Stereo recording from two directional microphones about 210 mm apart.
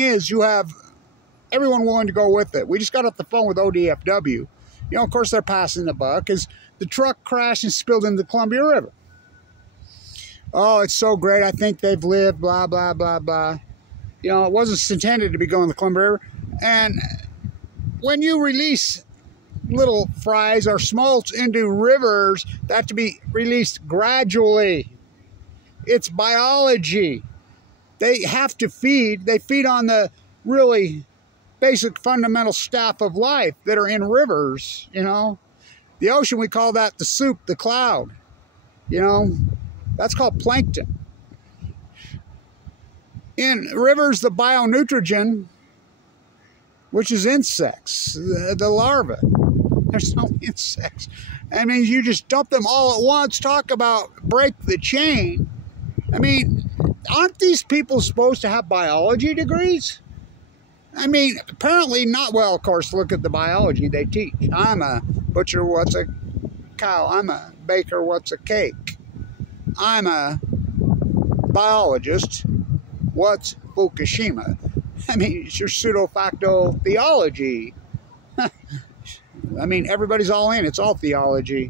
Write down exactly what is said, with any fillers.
is you have everyone willing to go with it. We just got off the phone with O D F W. You know, of course, they're passing the buck because the truck crashed and spilled into the Columbia River. Oh, it's so great. I think they've lived, blah, blah, blah, blah. You know, it wasn't intended to be going to the Columbia River. And when you release little fries or smolts into rivers, that to be released gradually. It's biology. They have to feed. They feed on the really basic fundamental stuff of life that are in rivers, you know. The ocean, we call that the soup, the cloud. You know, that's called plankton. In rivers, the bionutrigen, which is insects, the, the larvae. There's no insects. I mean, you just dump them all at once. Talk about break the chain. I mean, aren't these people supposed to have biology degrees? I mean, apparently not. Well, of course, look at the biology they teach. I'm a butcher, what's a cow? I'm a baker, what's a cake? I'm a biologist, what's Fukushima? I mean, it's your pseudo-facto theology. I mean, everybody's all in. It's all theology.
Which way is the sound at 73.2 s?
50° right (ahead or behind).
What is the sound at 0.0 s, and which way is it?
Speech, 40° right (ahead or behind).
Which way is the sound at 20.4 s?
50° right (ahead or behind).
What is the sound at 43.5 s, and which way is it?
Speech, 45° right (ahead or behind).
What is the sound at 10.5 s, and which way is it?
Speech, 45° right (ahead or behind).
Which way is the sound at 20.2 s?
45° right (ahead or behind).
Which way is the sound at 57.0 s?
50° right (ahead or behind).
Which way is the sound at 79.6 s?
40° right (ahead or behind).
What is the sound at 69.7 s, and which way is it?
Speech, 40° right (ahead or behind).